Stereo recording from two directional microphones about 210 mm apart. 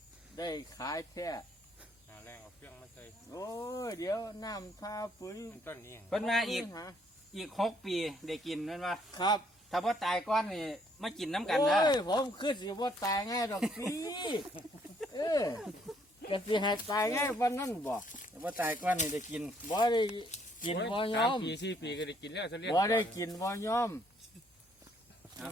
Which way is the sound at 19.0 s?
35° left (ahead or behind).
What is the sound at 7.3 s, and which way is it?
Speech, centre (ahead or behind).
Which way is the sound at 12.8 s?
20° left (ahead or behind).